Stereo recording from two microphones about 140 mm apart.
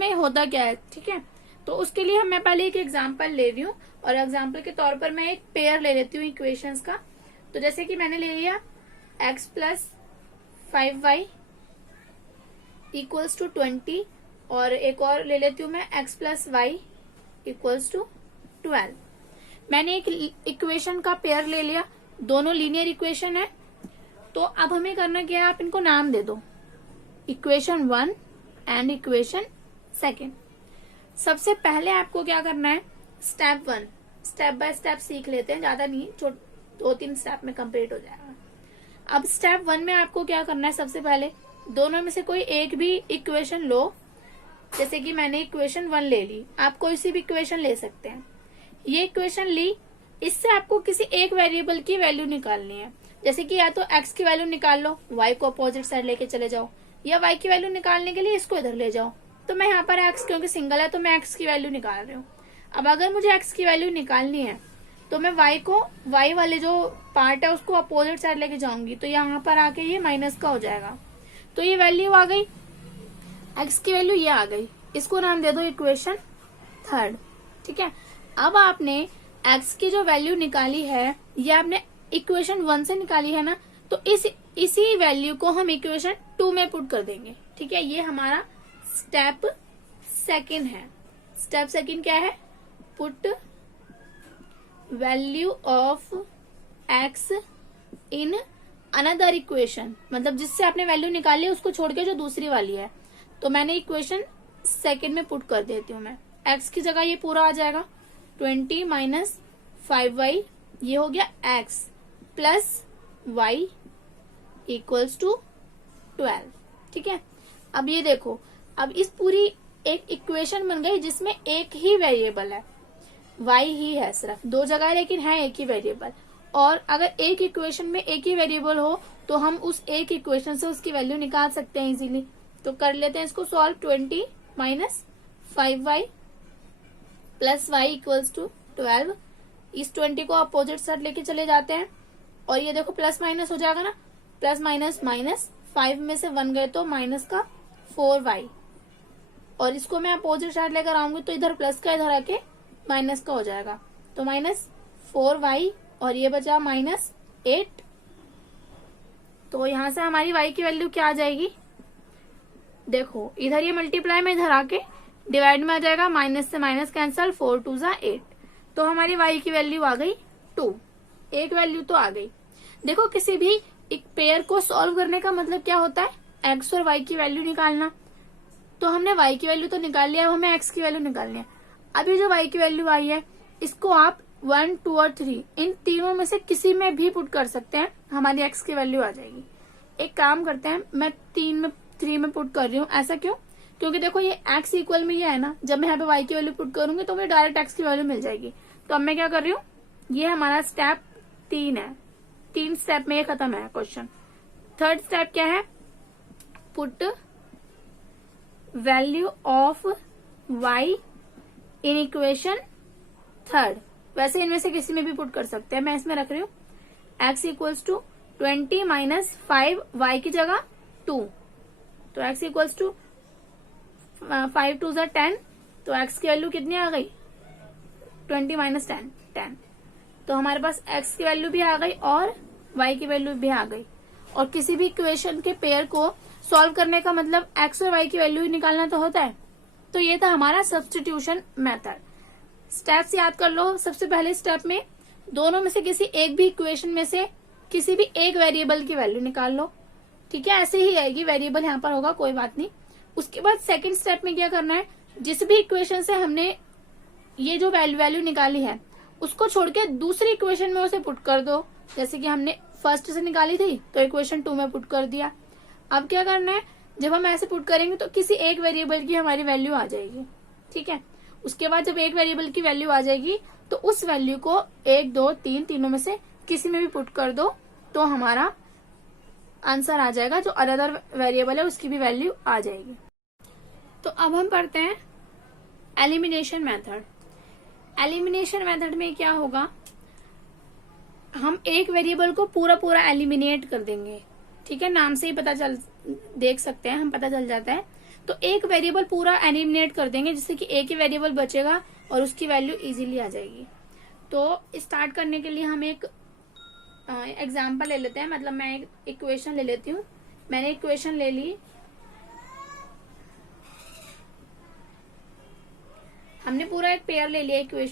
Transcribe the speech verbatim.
में होता क्या है, ठीक है। तो उसके लिए मैं पहले एक एग्जांपल ले रही हूँ और एग्जांपल के तौर पर मैं एक पेयर ले लेती हूँ इक्वेशंस का। तो जैसे कि मैंने ले लिया x plus five Y equals to twenty और एक और ले लेती हूँ मैं x plus Y equals to twelve. मैंने एक इक्वेशन का पेयर ले लिया, दोनों लीनियर इक्वेशन है। तो अब हमें करना क्या है, आप इनको नाम दे दो, equation one and equation second. सबसे पहले आपको क्या करना है, step one step by step सीख लेते हैं, ज्यादा नहीं, दो तीन स्टेप में कंप्लीट हो जाएगा। अब स्टेप वन में आपको क्या करना है, सबसे पहले दोनों में से कोई एक भी इक्वेशन लो। जैसे कि मैंने इक्वेशन वन ले ली, आप कोई सी भी इक्वेशन ले सकते हैं। ये इक्वेशन ली, इससे आपको किसी एक वेरिएबल की वैल्यू निकालनी है। जैसे कि या तो x की वैल्यू निकाल लो, y को अपोजिट साइड लेके चले जाओ, या y की वैल्यू निकालने के लिए इसको इधर ले जाओ। तो मैं यहाँ पर x, क्योंकि सिंगल है तो मैं x की वैल्यू निकाल रही हूँ। अब अगर मुझे x की वैल्यू निकालनी है तो मैं y को, y वाले जो पार्ट है उसको अपोजिट साइड लेके जाऊंगी, तो यहाँ पर आके ये माइनस का हो जाएगा। तो ये वैल्यू आ गई, x की वैल्यू ये आ गई, इसको नाम दे दो इक्वेशन थर्ड, ठीक है। अब आपने x की जो वैल्यू निकाली है ये आपने इक्वेशन वन से निकाली है ना, तो इस इसी वैल्यू को हम इक्वेशन टू में पुट कर देंगे, ठीक है। ये हमारा स्टेप सेकंड है। स्टेप सेकंड क्या है, put value of x in another equation, मतलब जिससे आपने वैल्यू निकाली है उसको छोड़ के जो दूसरी वाली है, तो मैंने इक्वेशन सेकंड में पुट कर देती हूँ मैं। x की जगह ये पूरा आ जाएगा, ट्वेंटी माइनस फाइव वाई, ये हो गया x plus Y equals to twelve, ठीक है। अब ये देखो, अब इस पूरी एक इक्वेशन बन गई जिसमें एक ही वेरिएबल है, y ही है, सिर्फ दो जगह है लेकिन है एक ही वेरिएबल। और अगर एक इक्वेशन में एक ही वेरिएबल हो तो हम उस एक इक्वेशन से उसकी वैल्यू निकाल सकते हैं इजीली। तो कर लेते हैं इसको solve, twenty minus five Y plus Y equals to twelve. इस ट्वेंटी को अपोजिट साइड लेके चले जाते हैं और ये देखो प्लस माइनस हो जाएगा ना, प्लस माइनस माइनस, फाइव में से वन गए तो माइनस का फोर वाई, और इसको मैं अपोजिट साइड लेकर आऊंगी तो इधर प्लस का इधर आके माइनस का हो जाएगा, तो माइनस फोर वाई और ये बचा माइनस एट तो यहाँ से हमारी y की वैल्यू क्या आ जाएगी, देखो इधर ये मल्टीप्लाई में इधर आके डिवाइड में आ जाएगा, माइनस से माइनस कैंसल, फोर टू जा एट, तो हमारी y की वैल्यू आ गई टू। एक वैल्यू तो आ गई। देखो किसी भी एक पेयर को सॉल्व करने का मतलब क्या होता है, x और y की वैल्यू निकालना। तो हमने y की वैल्यू तो निकाल लिया, अब हमें x की वैल्यू निकालनी है। अभी जो y की वैल्यू आई है इसको आप वन, टू और थ्री इन तीनों में से किसी में भी पुट कर सकते हैं, हमारी x की वैल्यू आ जाएगी। एक काम करते हैं, मैं तीन में थ्री में पुट कर रही हूँ। ऐसा क्यों, क्योंकि देखो ये x इक्वल में ये है ना, जब मैं यहाँ पे y की वैल्यू पुट करूंगी तो मुझे डायरेक्ट x की वैल्यू मिल जाएगी। तो अब मैं क्या कर रही हूँ, ये हमारा स्टेप तीन है, तीन स्टेप में ये खत्म है क्वेश्चन। थर्ड स्टेप क्या है, put value of y in equation third. वैसे इनमें से किसी में भी पुट कर सकते हैं, मैं इसमें रख रही हूँ x equals to twenty minus five, Y की जगह टू, तो x equals to five to जा टेन, तो x की वैल्यू कितनी आ गई, ट्वेंटी माइनस टेन, टेन। तो हमारे पास x की वैल्यू भी आ गई और y की वैल्यू भी आ गई। और किसी भी इक्वेशन के पेयर को सॉल्व करने का मतलब x और y की वैल्यू ही निकालना तो होता है। तो ये था हमारा सब्स्टिट्यूशन मेथड। स्टेप्स याद कर लो। सबसे पहले स्टेप में दोनों में से किसी एक भी इक्वेशन में से किसी भी एक वेरिएबल की वैल्यू निकाल लो, ठीक है, ऐसे ही आएगी, वेरिएबल यहाँ पर होगा, कोई बात नहीं। उसके बाद सेकंड स्टेप में क्या करना है, जिस भी इक्वेशन से हमने ये जो वैल्यू वैल्यू निकाली है उसको छोड़ के दूसरी इक्वेशन में उसे पुट कर दो। जैसे कि हमने फर्स्ट से निकाली थी तो इक्वेशन टू में पुट कर दिया। अब क्या करना है, जब हम ऐसे पुट करेंगे तो किसी एक वेरिएबल की हमारी वैल्यू आ जाएगी, ठीक है। उसके बाद जब एक वेरिएबल की वैल्यू आ जाएगी तो उस वैल्यू को एक, दो, तीन, तीनों में से किसी में भी पुट कर दो तो हमारा आंसर आ जाएगा। जो अनदर वेरिएबल है उसकी भी वैल्यू आ जाएगी। तो अब हम पढ़ते हैं एलिमिनेशन मेथड। एलिमिनेशन मेथड में क्या होगा, हम एक वेरिएबल को पूरा पूरा एलिमिनेट कर देंगे, ठीक है, नाम से ही पता चल देख सकते हैं हम, पता चल जाता है। तो एक वेरिएबल पूरा एलिमिनेट कर देंगे जिससे कि एक ही वेरिएबल बचेगा और उसकी वैल्यू इजीली आ जाएगी। तो स्टार्ट करने के लिए हम एक एग्जाम्पल ले लेते हैं, मतलब मैं एक इक्वेशन ले लेती हूँ। मैंने इक्वेशन ले ली, हमने पूरा एक पेयर ले लिया इक्वेशन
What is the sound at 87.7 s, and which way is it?
A woman's voice, 55° right (ahead or behind).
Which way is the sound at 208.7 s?
10° right (ahead or behind).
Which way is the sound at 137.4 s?
35° right (ahead or behind).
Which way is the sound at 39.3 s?
55° right (ahead or behind).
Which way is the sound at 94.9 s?
50° right (ahead or behind).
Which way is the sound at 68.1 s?
55° right (ahead or behind).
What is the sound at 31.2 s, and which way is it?
A woman's voice, 40° right (ahead or behind).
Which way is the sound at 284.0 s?
45° right (ahead or behind).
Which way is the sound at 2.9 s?
90° right.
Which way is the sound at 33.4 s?
90° right.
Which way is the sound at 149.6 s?
30° right (ahead or behind).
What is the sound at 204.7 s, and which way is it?
A woman's voice, 10° right (ahead or behind).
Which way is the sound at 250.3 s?
25° right (ahead or behind).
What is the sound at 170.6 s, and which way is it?
A woman's voice, 20° right (ahead or behind).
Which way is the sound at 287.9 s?
45° right (ahead or behind).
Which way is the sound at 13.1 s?
85° right.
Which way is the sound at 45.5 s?
65° right (ahead or behind).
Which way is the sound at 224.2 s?
15° right (ahead or behind).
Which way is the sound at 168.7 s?
15° right (ahead or behind).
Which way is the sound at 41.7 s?
60° right (ahead or behind).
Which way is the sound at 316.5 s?
90° right.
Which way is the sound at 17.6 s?
70° right (ahead or behind).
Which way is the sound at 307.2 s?
90° right.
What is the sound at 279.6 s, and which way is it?
A woman's voice, 25° right (ahead or behind).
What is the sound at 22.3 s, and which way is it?
A woman's voice, 45° right (ahead or behind).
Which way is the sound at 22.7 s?
40° right (ahead or behind).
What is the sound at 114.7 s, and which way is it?
A woman's voice, 40° right (ahead or behind).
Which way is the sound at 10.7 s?
85° right.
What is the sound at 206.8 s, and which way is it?
Speech, 5° right (ahead or behind).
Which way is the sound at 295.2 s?
45° right (ahead or behind).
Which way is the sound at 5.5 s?
70° right (ahead or behind).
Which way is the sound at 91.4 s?
50° right (ahead or behind).